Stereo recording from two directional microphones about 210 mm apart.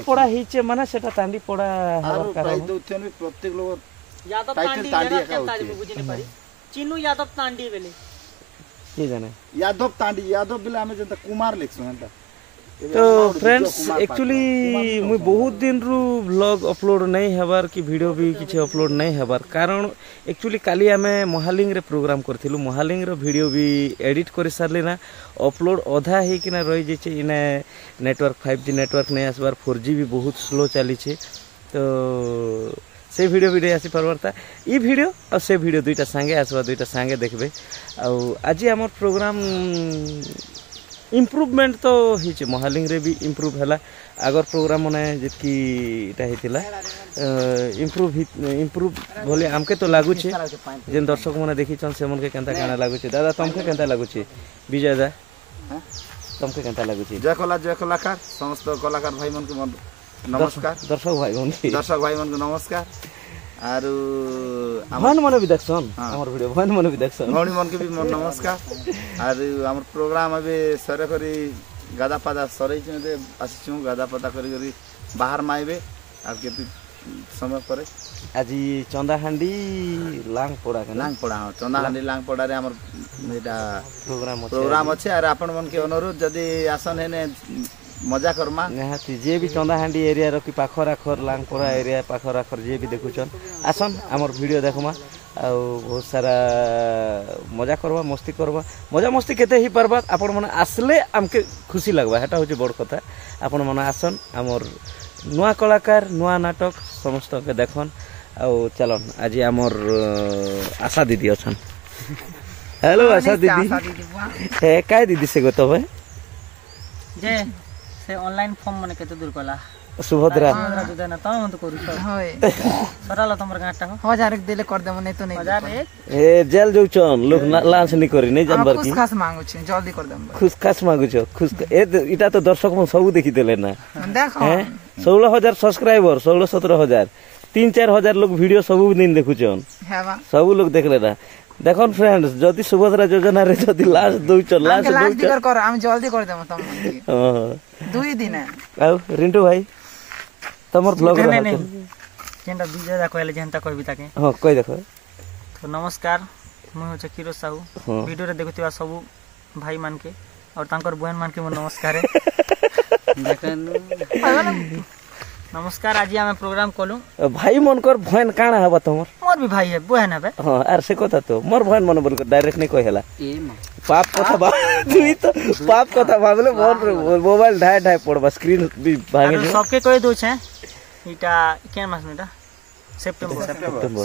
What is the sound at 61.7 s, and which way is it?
A man's voice, 10° right (ahead or behind).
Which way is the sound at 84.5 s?
5° right (ahead or behind).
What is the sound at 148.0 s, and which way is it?
Speech, 10° right (ahead or behind).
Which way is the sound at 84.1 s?
15° left (ahead or behind).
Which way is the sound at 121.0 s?
25° left (ahead or behind).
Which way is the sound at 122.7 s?
20° left (ahead or behind).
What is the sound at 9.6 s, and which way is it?
A man's voice, 30° right (ahead or behind).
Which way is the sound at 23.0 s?
5° left (ahead or behind).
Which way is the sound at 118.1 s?
25° left (ahead or behind).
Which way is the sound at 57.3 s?
10° right (ahead or behind).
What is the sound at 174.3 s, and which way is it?
Speech, centre (ahead or behind).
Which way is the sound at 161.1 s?
Centre (ahead or behind).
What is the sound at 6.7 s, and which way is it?
Speech, 20° right (ahead or behind).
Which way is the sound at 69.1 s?
5° right (ahead or behind).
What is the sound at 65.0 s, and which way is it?
Speech, 10° left (ahead or behind).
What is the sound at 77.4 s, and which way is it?
Speech, 10° right (ahead or behind).